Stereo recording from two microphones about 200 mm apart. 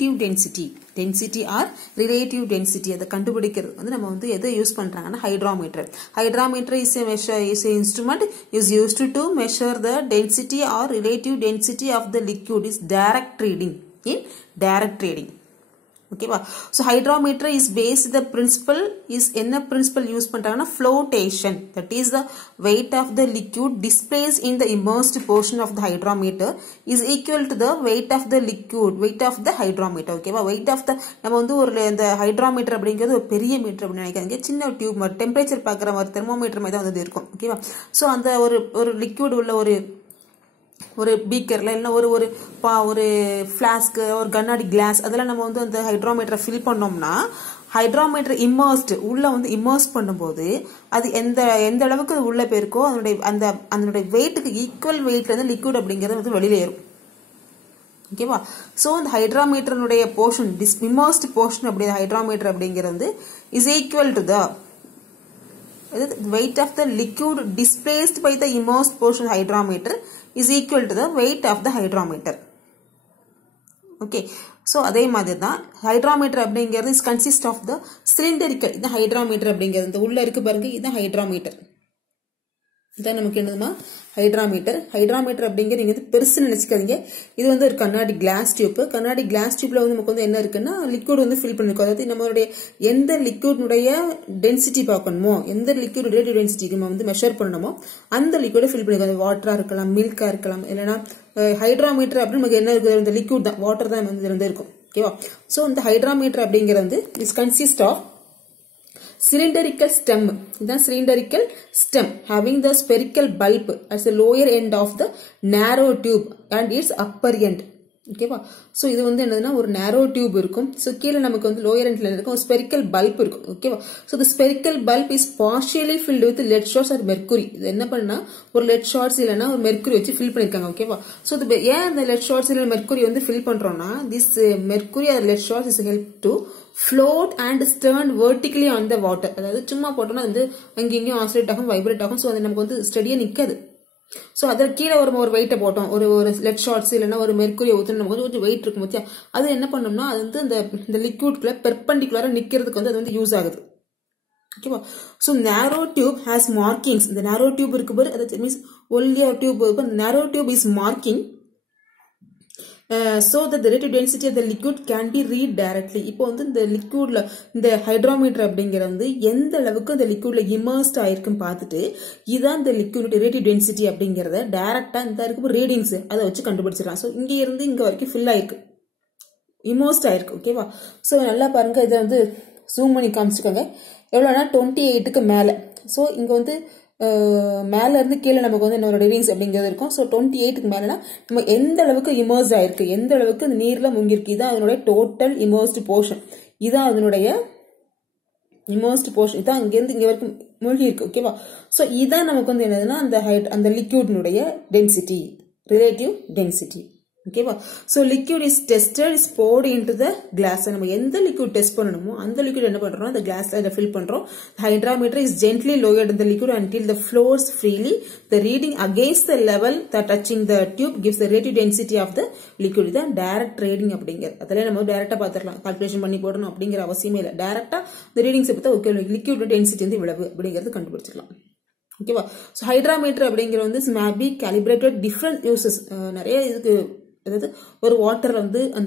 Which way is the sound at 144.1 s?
10° left (ahead or behind).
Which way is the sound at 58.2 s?
15° left (ahead or behind).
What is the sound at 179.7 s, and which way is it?
A woman's voice, 15° left (ahead or behind).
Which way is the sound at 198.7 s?
10° left (ahead or behind).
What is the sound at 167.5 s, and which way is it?
A woman's voice, 20° left (ahead or behind).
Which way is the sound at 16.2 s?
10° left (ahead or behind).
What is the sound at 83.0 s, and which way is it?
Speech, 20° left (ahead or behind).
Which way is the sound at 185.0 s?
10° left (ahead or behind).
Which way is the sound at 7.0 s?
10° left (ahead or behind).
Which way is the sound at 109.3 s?
10° left (ahead or behind).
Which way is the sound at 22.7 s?
10° left (ahead or behind).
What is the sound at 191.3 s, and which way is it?
A woman's voice, 15° left (ahead or behind).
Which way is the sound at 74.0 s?
15° left (ahead or behind).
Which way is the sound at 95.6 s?
15° left (ahead or behind).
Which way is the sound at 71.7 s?
10° left (ahead or behind).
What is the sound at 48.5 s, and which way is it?
Speech, 15° left (ahead or behind).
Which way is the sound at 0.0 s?
15° left (ahead or behind).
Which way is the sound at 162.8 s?
20° left (ahead or behind).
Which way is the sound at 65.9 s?
10° left (ahead or behind).